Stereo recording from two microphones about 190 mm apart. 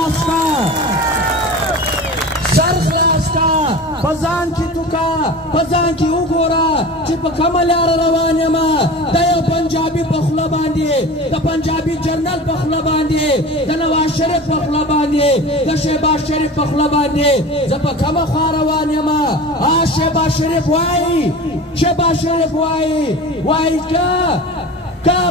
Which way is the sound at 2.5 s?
55° right (ahead or behind).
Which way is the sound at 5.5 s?
30° left (ahead or behind).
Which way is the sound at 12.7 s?
30° left (ahead or behind).